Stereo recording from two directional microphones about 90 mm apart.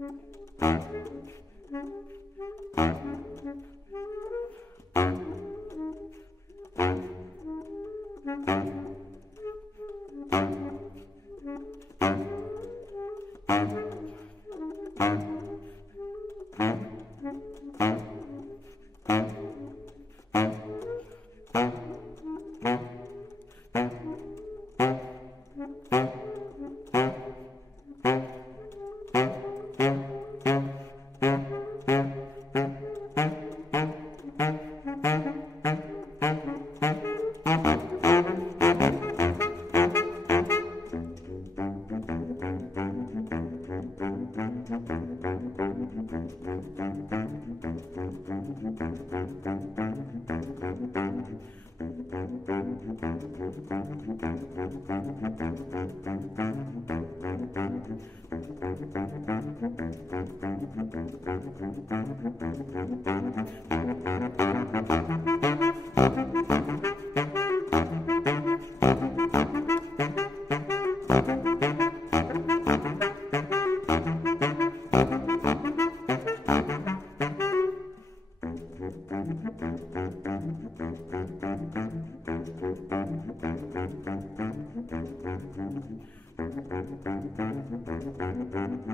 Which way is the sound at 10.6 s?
30° left (ahead or behind).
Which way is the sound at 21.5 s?
35° left (ahead or behind).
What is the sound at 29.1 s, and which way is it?
Music, 35° left (ahead or behind).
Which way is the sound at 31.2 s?
30° left (ahead or behind).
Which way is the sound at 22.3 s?
35° left (ahead or behind).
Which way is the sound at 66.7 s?
30° left (ahead or behind).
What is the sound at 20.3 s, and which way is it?
Music, 30° left (ahead or behind).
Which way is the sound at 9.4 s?
30° left (ahead or behind).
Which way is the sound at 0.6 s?
35° left (ahead or behind).